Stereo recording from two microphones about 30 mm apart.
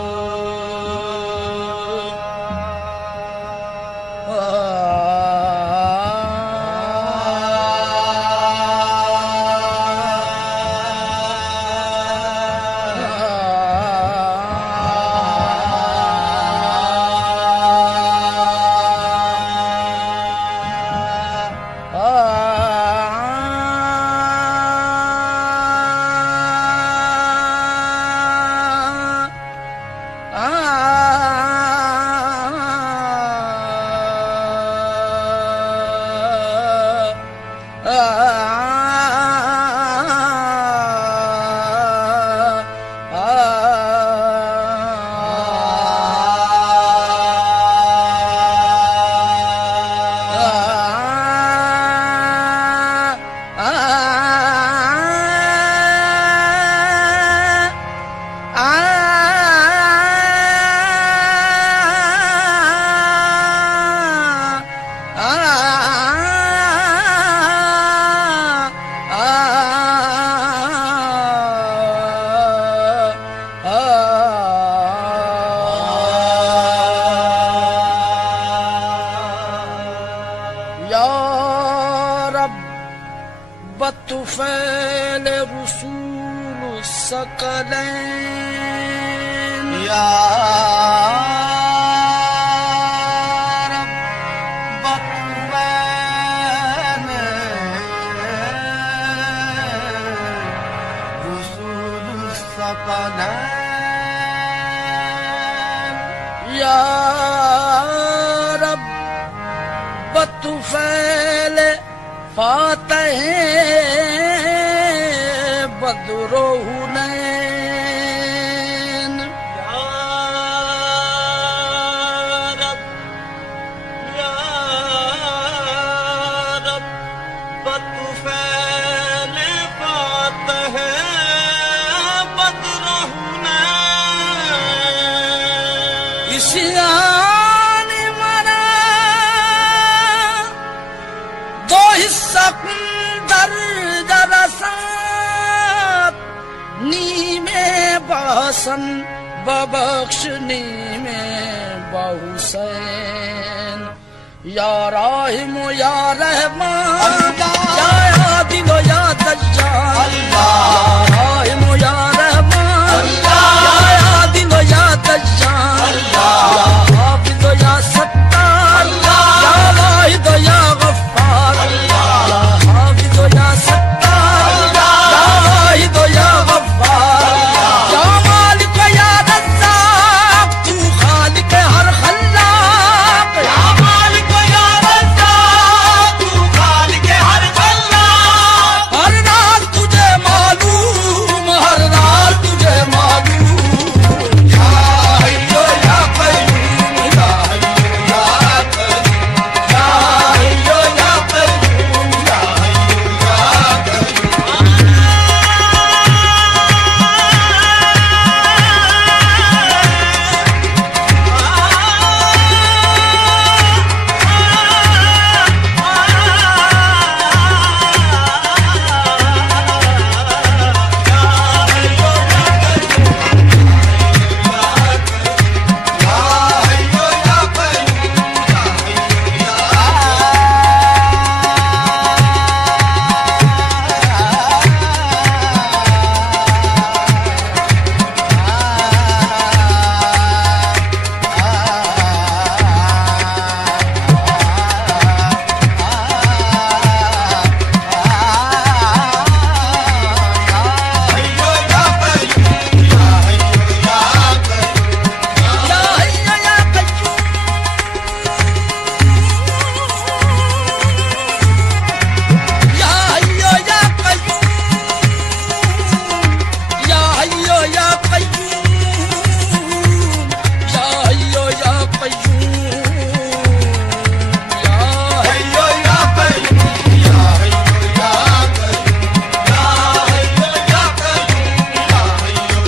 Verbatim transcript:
بطفال رسول الثقلين يا رب بطفال رسول الثقلين يا رب بطفال فاتح بدر حنين يا رب يا رب بطفال فاتح بدر حنين اسیان مرا دو حصہ در درسات نیمه باسن ببخش نیمه با حسین یا راحم و یا رحمان یا عادل و یا دجال یا راحم و یا رحمان یا عادل و یا دجال یا حافظ و یا ستار یا واحد و یا غفار یا حافظ و یا ستار یا واحد و یا غفار یا مالک و یا رزاق تو خالق ہر خلاق یا مالک و یا رزاق تو خالق ہر خلاق ہر راز تجھے معلوم ہر راز تجھے معلوم یا حی و یا قیوم یا حی و یا قیوم یا حی و یا قیوم یا حی و یا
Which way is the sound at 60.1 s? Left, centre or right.
Right.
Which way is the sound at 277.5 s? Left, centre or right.
Centre.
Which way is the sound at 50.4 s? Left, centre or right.
Centre.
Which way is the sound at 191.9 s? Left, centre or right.
Right.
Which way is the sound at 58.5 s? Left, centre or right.
Centre.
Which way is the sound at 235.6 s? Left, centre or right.
Right.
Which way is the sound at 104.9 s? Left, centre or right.
Centre.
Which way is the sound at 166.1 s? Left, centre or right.
Centre.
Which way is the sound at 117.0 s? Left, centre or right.
Centre.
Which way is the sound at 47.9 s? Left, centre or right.
Right.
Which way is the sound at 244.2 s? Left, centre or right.
Centre.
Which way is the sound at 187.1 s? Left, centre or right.
Centre.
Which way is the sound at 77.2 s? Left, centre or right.
Right.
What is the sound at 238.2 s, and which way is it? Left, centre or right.
Music, right.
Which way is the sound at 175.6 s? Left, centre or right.
Centre.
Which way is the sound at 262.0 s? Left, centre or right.
Centre.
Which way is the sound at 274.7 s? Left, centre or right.
Centre.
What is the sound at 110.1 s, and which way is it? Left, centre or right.
Music, centre.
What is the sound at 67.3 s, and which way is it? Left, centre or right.
Music, right.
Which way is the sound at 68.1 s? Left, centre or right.
Right.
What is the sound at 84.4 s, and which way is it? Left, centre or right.
Music, centre.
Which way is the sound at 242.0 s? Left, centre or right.
Right.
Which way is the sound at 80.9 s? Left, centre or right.
Centre.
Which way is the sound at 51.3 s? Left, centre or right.
Centre.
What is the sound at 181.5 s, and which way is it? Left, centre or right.
Music, right.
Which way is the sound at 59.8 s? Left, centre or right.
Right.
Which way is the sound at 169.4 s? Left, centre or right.
Right.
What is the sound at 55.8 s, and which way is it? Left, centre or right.
Music, right.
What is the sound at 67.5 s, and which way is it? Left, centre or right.
Music, centre.